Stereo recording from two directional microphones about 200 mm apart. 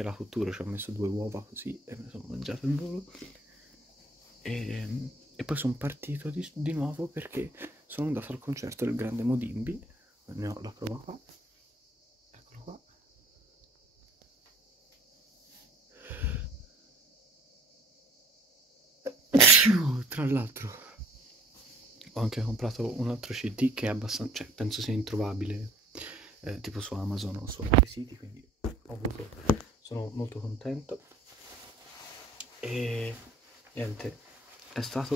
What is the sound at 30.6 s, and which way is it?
Speech, centre (ahead or behind).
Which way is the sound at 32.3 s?
Centre (ahead or behind).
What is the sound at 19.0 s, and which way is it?
Sneeze, 10° right (ahead or behind).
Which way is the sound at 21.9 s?
Centre (ahead or behind).